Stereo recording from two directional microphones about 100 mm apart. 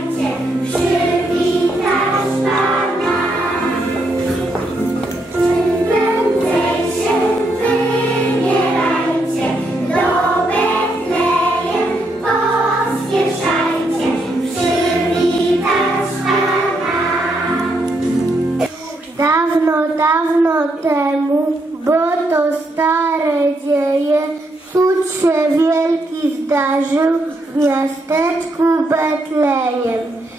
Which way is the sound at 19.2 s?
30° right (ahead or behind).